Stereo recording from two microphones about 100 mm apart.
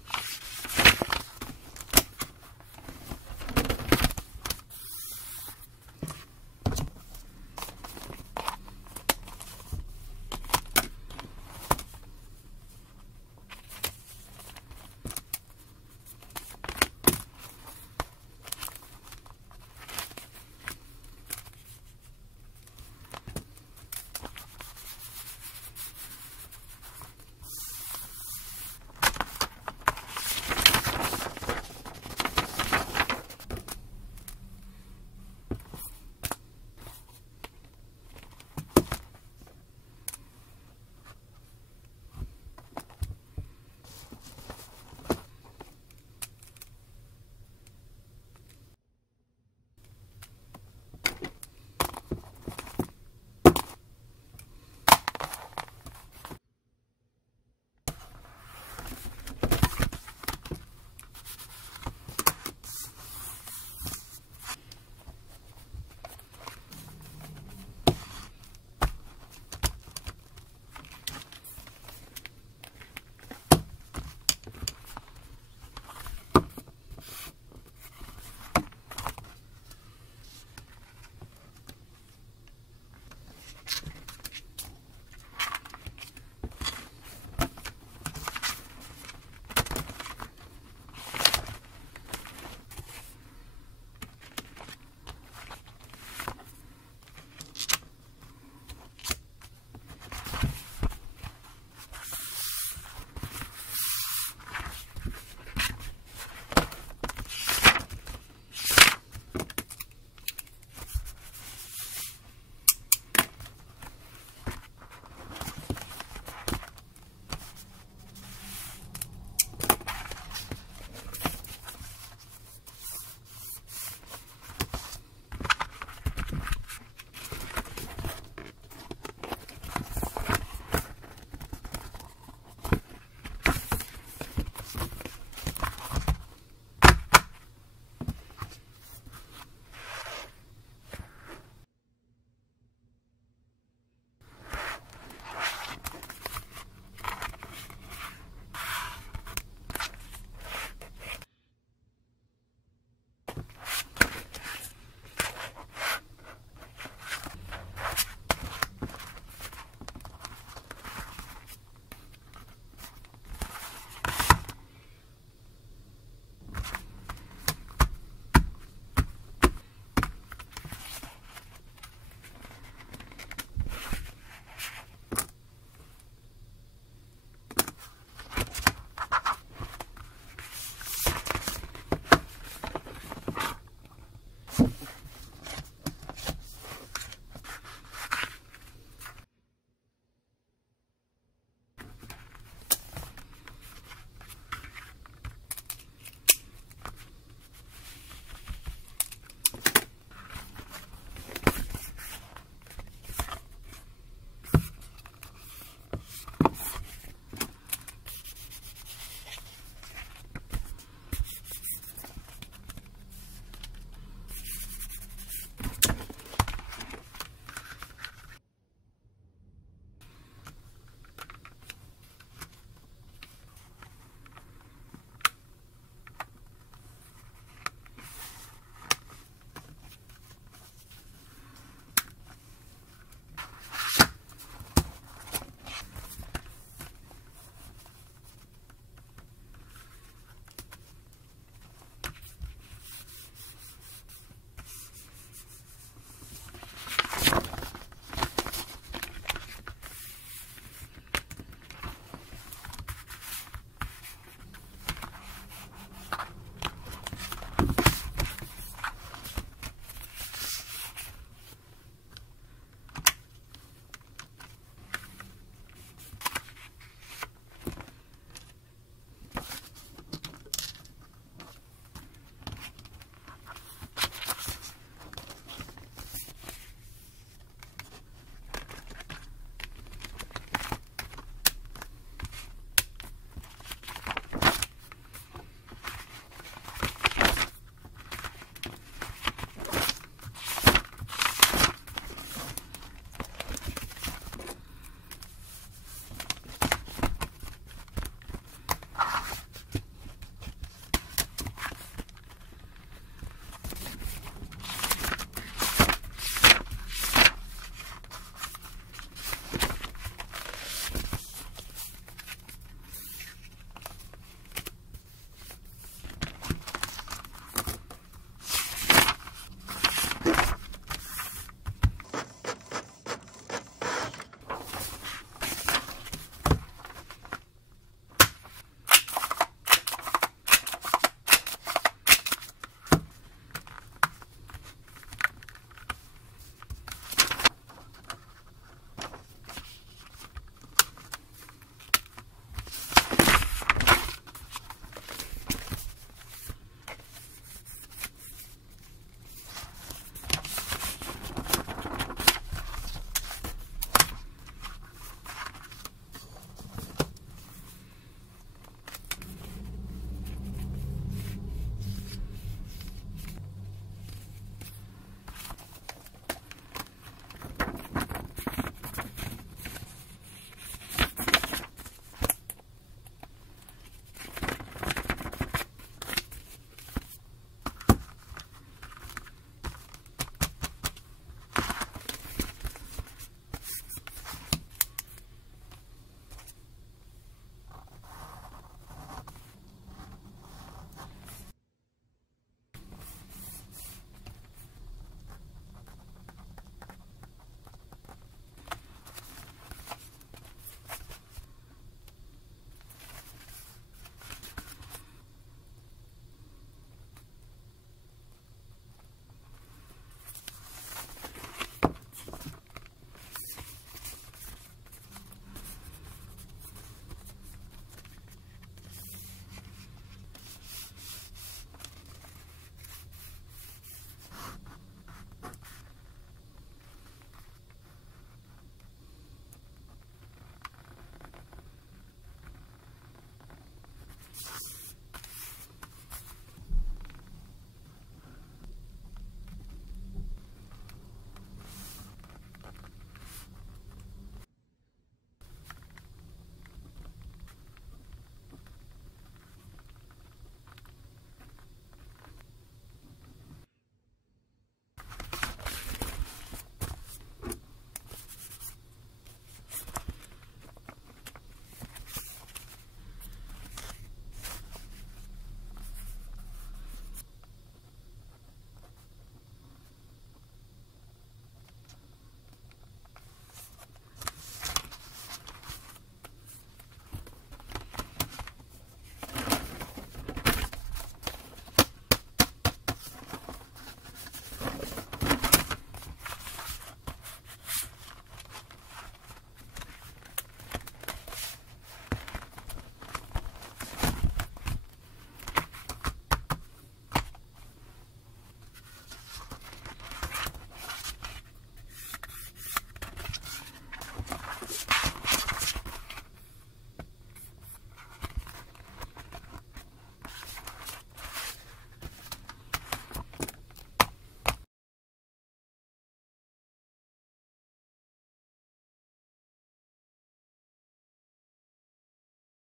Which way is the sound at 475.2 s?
30° right (ahead or behind).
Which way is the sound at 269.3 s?
25° right (ahead or behind).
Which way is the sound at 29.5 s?
15° left (ahead or behind).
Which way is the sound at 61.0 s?
5° right (ahead or behind).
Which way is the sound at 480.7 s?
30° right (ahead or behind).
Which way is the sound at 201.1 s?
5° right (ahead or behind).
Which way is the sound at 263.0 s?
30° right (ahead or behind).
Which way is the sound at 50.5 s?
35° left (ahead or behind).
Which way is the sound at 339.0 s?
30° right (ahead or behind).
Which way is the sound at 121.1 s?
25° right (ahead or behind).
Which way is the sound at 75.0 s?
35° left (ahead or behind).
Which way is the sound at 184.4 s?
35° right (ahead or behind).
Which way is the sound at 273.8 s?
15° right (ahead or behind).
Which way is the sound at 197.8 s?
Centre (ahead or behind).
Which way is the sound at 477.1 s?
15° right (ahead or behind).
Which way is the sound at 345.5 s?
25° right (ahead or behind).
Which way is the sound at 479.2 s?
20° right (ahead or behind).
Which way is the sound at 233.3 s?
30° right (ahead or behind).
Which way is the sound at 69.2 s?
30° right (ahead or behind).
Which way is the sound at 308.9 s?
30° right (ahead or behind).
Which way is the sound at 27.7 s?
Centre (ahead or behind).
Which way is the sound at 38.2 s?
Centre (ahead or behind).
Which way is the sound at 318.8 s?
30° right (ahead or behind).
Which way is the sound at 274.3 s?
30° right (ahead or behind).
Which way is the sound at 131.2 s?
25° right (ahead or behind).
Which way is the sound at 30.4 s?
30° right (ahead or behind).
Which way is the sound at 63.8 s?
30° right (ahead or behind).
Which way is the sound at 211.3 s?
30° right (ahead or behind).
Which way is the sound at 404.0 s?
25° right (ahead or behind).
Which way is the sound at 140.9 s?
5° right (ahead or behind).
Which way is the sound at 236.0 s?
20° right (ahead or behind).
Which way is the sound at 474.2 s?
35° right (ahead or behind).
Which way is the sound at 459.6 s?
Centre (ahead or behind).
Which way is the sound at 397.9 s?
25° right (ahead or behind).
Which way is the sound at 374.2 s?
10° right (ahead or behind).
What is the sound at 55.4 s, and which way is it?
Walk, 5° right (ahead or behind).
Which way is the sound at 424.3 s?
Centre (ahead or behind).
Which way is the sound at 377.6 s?
30° right (ahead or behind).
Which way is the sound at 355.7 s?
35° right (ahead or behind).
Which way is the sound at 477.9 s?
30° right (ahead or behind).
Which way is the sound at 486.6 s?
5° right (ahead or behind).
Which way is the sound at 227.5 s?
15° right (ahead or behind).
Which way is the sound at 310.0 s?
25° right (ahead or behind).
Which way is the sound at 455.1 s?
30° right (ahead or behind).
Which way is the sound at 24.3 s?
5° right (ahead or behind).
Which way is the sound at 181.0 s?
30° right (ahead or behind).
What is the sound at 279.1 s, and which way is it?
Typing, 20° right (ahead or behind).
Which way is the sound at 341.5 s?
20° right (ahead or behind).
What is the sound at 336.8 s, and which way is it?
Patter, 30° right (ahead or behind).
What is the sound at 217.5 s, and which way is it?
Typing, 5° right (ahead or behind).